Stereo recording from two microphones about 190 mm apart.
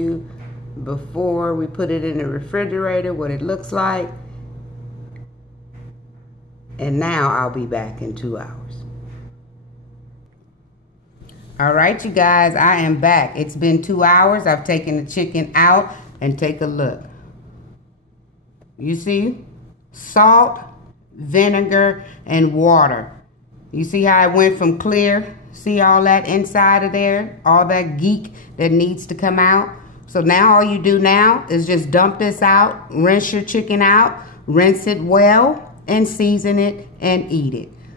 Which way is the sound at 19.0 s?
45° left (ahead or behind).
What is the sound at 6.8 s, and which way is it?
Speech, 5° left (ahead or behind).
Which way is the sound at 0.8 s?
5° left (ahead or behind).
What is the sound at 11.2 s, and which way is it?
Speech, 45° left (ahead or behind).